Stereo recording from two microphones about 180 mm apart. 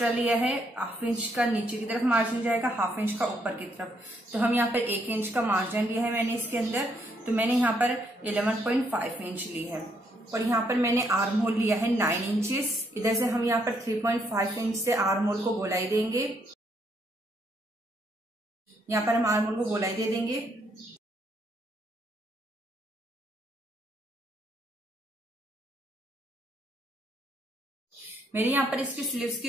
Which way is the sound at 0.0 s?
5° right (ahead or behind).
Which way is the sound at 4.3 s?
10° right (ahead or behind).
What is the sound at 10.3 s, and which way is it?
A woman's voice, 15° right (ahead or behind).